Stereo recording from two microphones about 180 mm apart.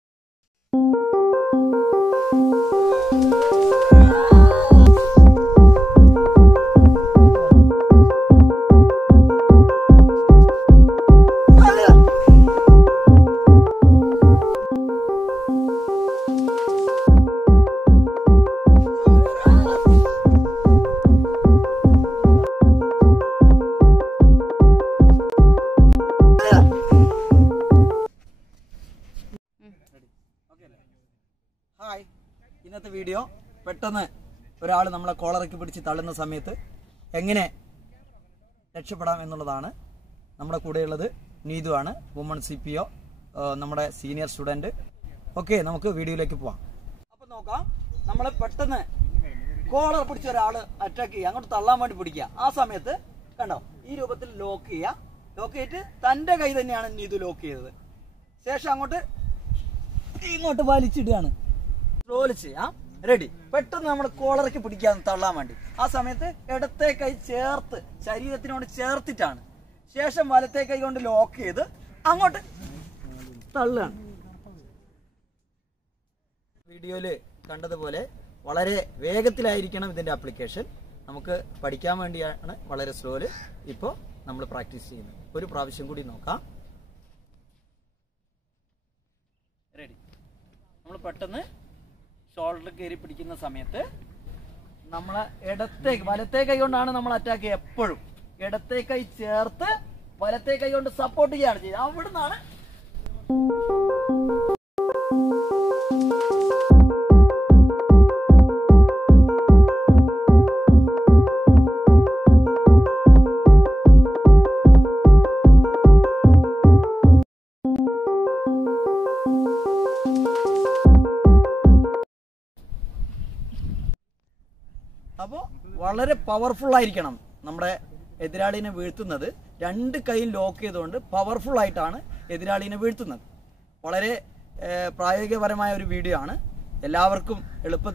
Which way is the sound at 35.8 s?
15° right (ahead or behind).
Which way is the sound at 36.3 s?
35° right (ahead or behind).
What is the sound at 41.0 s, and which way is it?
Speech, 40° right (ahead or behind).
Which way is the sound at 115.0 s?
Centre (ahead or behind).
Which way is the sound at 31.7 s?
10° right (ahead or behind).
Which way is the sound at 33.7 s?
10° right (ahead or behind).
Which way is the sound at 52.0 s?
25° right (ahead or behind).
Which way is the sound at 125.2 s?
5° right (ahead or behind).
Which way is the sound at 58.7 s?
5° right (ahead or behind).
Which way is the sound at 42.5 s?
40° right (ahead or behind).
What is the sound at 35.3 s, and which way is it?
Speech, 35° right (ahead or behind).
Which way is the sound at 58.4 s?
20° right (ahead or behind).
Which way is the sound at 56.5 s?
20° right (ahead or behind).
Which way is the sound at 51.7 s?
10° right (ahead or behind).